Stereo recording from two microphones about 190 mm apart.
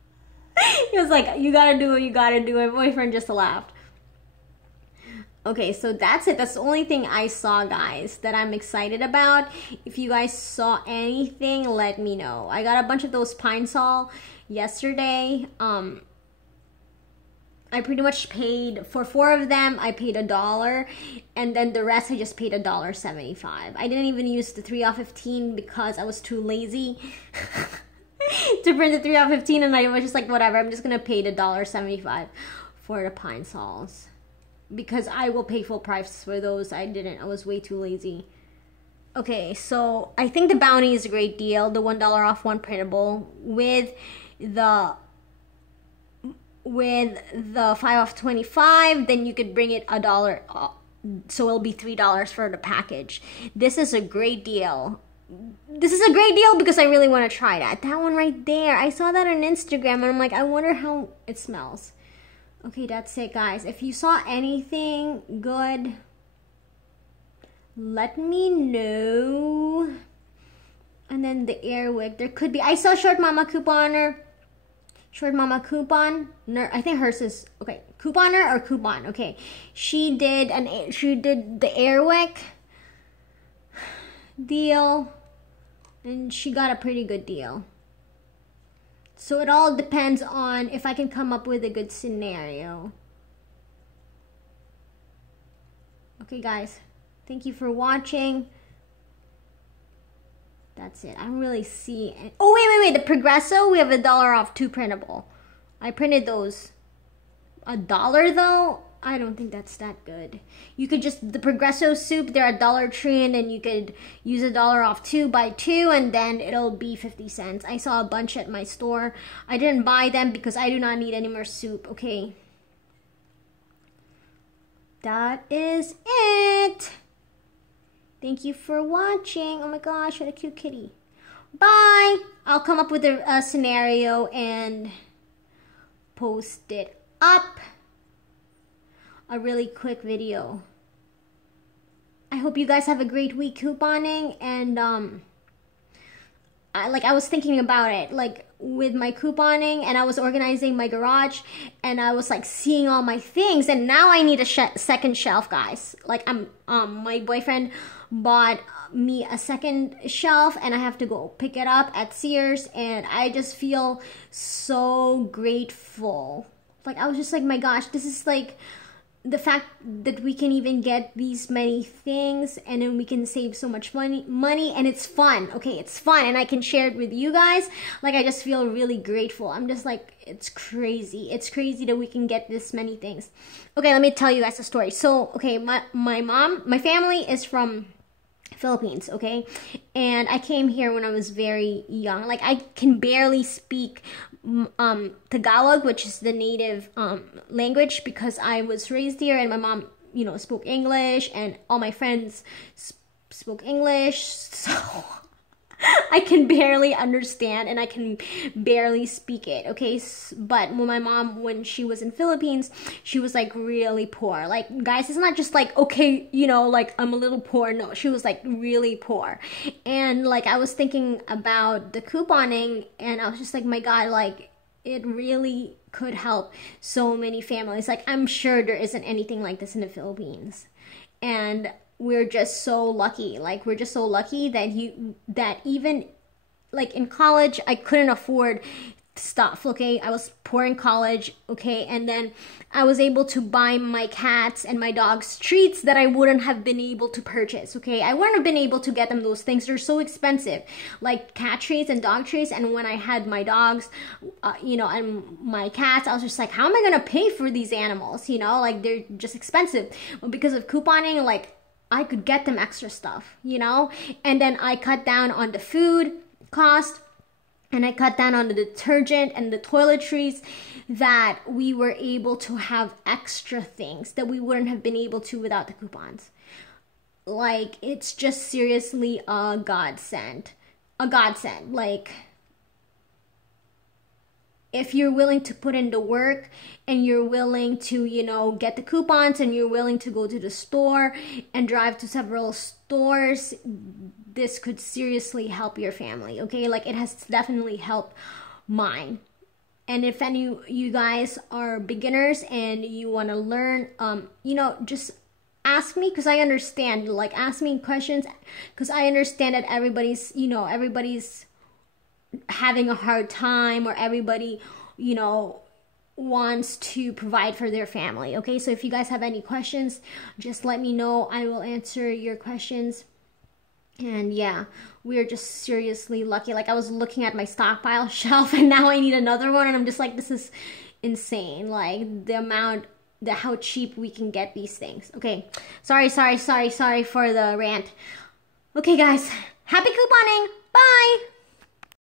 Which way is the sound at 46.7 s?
50° left (ahead or behind).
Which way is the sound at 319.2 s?
50° left (ahead or behind).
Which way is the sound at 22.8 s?
45° left (ahead or behind).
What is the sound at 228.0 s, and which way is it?
A woman's voice, 45° left (ahead or behind).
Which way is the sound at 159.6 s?
45° left (ahead or behind).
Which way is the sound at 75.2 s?
45° left (ahead or behind).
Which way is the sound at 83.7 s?
45° left (ahead or behind).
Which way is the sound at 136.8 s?
45° left (ahead or behind).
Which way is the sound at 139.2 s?
45° left (ahead or behind).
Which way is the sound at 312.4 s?
45° left (ahead or behind).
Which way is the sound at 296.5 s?
45° left (ahead or behind).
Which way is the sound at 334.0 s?
45° left (ahead or behind).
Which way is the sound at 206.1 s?
45° left (ahead or behind).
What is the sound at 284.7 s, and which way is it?
Speech, 50° left (ahead or behind).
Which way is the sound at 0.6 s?
50° left (ahead or behind).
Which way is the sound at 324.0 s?
50° left (ahead or behind).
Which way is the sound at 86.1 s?
45° left (ahead or behind).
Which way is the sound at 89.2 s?
40° left (ahead or behind).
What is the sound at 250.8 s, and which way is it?
Speech, 45° left (ahead or behind).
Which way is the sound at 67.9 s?
40° left (ahead or behind).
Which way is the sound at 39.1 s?
55° left (ahead or behind).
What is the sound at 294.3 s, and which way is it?
Speech, 50° left (ahead or behind).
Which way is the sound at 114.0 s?
50° left (ahead or behind).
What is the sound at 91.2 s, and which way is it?
A woman's voice, 45° left (ahead or behind).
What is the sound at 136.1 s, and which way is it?
Speech, 45° left (ahead or behind).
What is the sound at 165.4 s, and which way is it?
A woman's voice, 45° left (ahead or behind).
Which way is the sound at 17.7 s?
50° left (ahead or behind).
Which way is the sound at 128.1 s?
45° left (ahead or behind).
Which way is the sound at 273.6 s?
45° left (ahead or behind).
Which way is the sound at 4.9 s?
50° left (ahead or behind).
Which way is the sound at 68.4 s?
45° left (ahead or behind).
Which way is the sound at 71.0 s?
40° left (ahead or behind).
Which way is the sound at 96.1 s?
45° left (ahead or behind).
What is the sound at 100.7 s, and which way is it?
A woman's voice, 40° left (ahead or behind).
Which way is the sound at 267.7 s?
50° left (ahead or behind).